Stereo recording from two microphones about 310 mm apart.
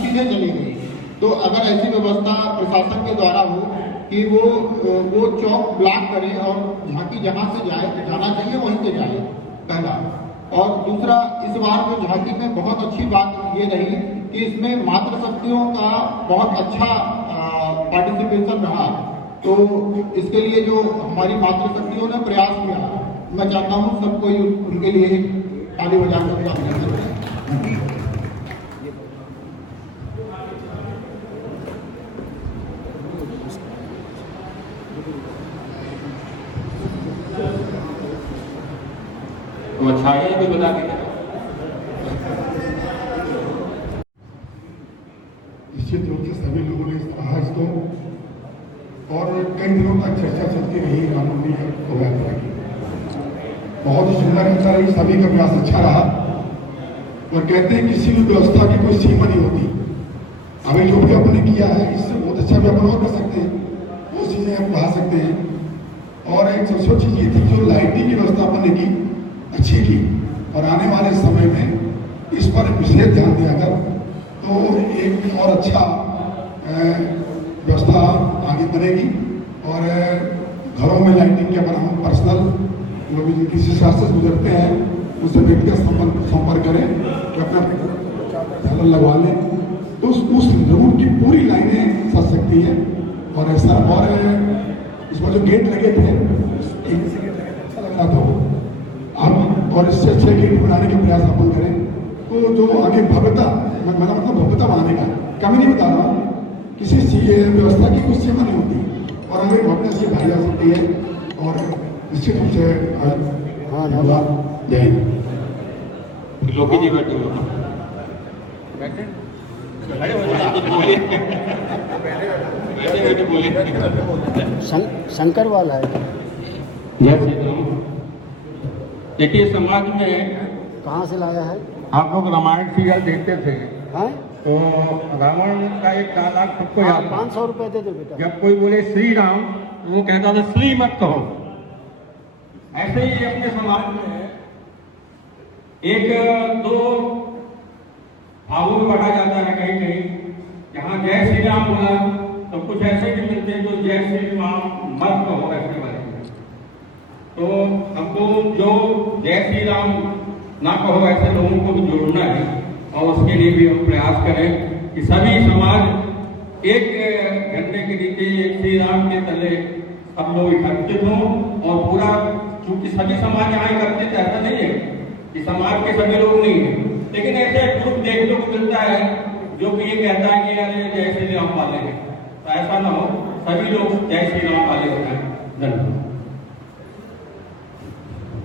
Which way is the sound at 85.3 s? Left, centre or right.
Left.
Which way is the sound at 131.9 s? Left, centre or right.
Centre.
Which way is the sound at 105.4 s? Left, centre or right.
Left.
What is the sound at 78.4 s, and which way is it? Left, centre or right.
A man's voice, left.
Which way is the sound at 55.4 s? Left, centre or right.
Left.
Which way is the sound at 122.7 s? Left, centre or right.
Left.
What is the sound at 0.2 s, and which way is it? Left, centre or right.
A man's voice, left.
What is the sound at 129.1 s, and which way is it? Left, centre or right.
A man's voice, left.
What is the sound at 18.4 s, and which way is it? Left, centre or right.
A man's voice, centre.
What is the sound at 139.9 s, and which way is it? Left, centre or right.
A man's voice, right.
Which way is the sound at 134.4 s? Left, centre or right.
Right.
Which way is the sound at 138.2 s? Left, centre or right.
Right.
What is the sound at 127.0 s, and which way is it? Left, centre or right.
A man's voice, left.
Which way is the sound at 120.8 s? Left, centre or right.
Left.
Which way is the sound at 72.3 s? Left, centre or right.
Left.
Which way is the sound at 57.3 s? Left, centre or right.
Left.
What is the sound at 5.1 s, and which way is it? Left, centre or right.
A man's voice, centre.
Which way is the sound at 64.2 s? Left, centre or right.
Left.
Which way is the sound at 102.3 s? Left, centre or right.
Left.